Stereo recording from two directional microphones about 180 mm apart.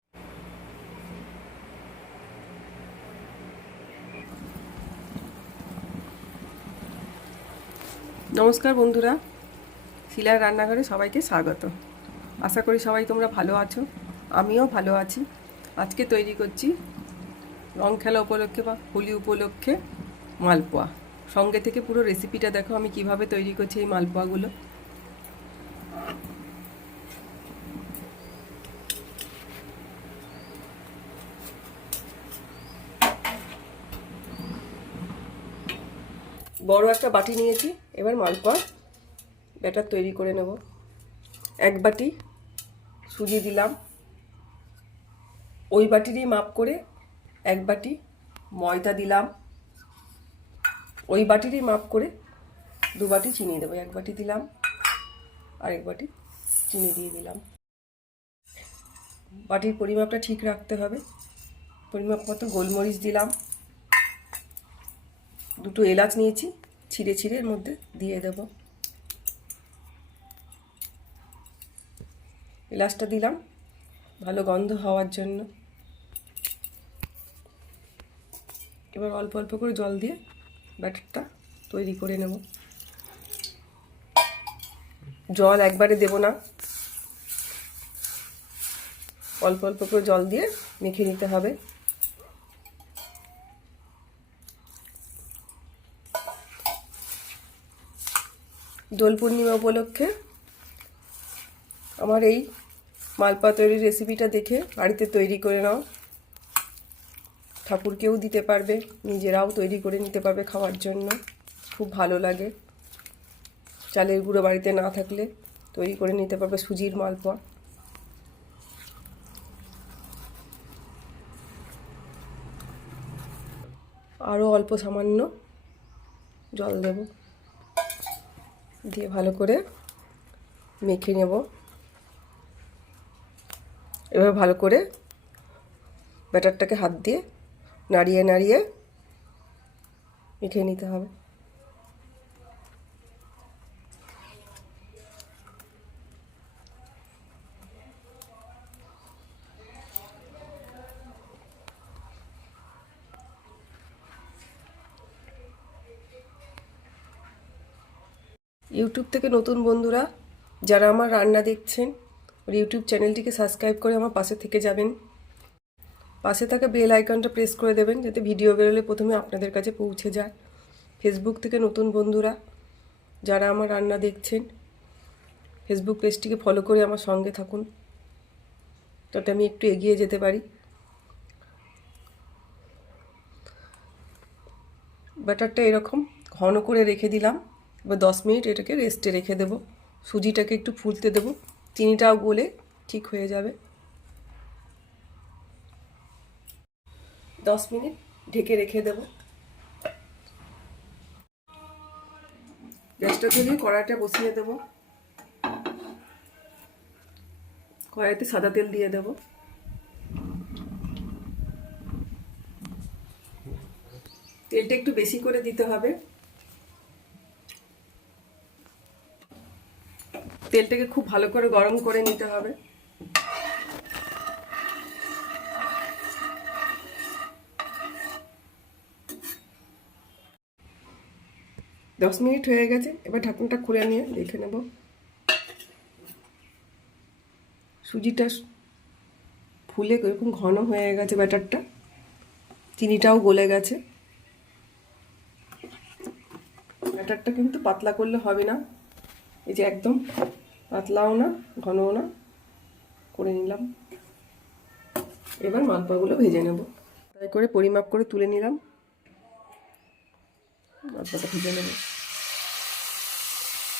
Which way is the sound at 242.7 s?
35° left (ahead or behind).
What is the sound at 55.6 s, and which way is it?
Speech, 30° left (ahead or behind).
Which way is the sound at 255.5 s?
50° left (ahead or behind).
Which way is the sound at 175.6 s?
25° left (ahead or behind).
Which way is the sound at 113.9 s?
25° left (ahead or behind).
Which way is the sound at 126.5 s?
25° left (ahead or behind).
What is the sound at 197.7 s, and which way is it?
A woman's voice, 45° left (ahead or behind).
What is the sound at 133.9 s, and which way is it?
Speech, 20° left (ahead or behind).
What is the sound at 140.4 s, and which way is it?
Speech, 20° left (ahead or behind).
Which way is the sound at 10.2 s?
60° left (ahead or behind).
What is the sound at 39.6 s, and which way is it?
Speech, 30° left (ahead or behind).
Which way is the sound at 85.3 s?
20° left (ahead or behind).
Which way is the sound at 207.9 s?
50° left (ahead or behind).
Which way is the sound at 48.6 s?
30° left (ahead or behind).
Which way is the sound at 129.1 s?
25° left (ahead or behind).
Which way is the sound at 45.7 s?
35° left (ahead or behind).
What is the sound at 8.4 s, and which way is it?
Speech, 55° left (ahead or behind).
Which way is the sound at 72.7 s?
30° left (ahead or behind).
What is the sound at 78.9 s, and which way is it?
Speech, 30° left (ahead or behind).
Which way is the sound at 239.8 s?
35° left (ahead or behind).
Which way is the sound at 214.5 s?
55° left (ahead or behind).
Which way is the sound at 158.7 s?
20° left (ahead or behind).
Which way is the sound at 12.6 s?
60° left (ahead or behind).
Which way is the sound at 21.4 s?
65° left (ahead or behind).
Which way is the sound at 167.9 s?
25° left (ahead or behind).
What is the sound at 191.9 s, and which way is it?
Speech, 20° left (ahead or behind).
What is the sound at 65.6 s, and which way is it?
Speech, 35° left (ahead or behind).